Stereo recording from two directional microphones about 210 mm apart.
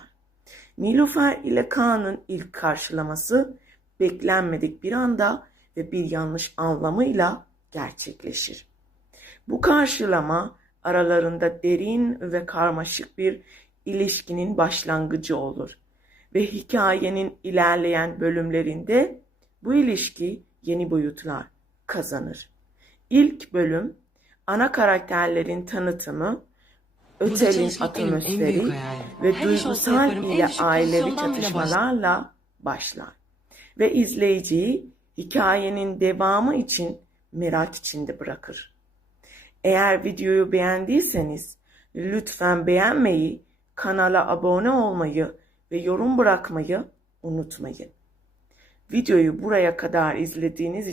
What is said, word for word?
Nilüfer ile Kaan'ın ilk karşılaması beklenmedik bir anda ve bir yanlış anlamıyla gerçekleşir. Bu karşılama aralarında derin ve karmaşık bir ilişkinin başlangıcı olur ve hikayenin ilerleyen bölümlerinde bu ilişki yeni boyutlar kazanır. İlk bölüm ana karakterlerin tanıtımı, Ötel'in atmosferi ve duygusal ile ailevi çatışmalarla başlar ve izleyiciyi hikayenin devamı için merak içinde bırakır. Eğer videoyu beğendiyseniz lütfen beğenmeyi, kanala abone olmayı ve yorum bırakmayı unutmayın. Videoyu buraya kadar izlediğiniz için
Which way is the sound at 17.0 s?
5° right (ahead or behind).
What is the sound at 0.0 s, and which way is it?
Speech, 15° right (ahead or behind).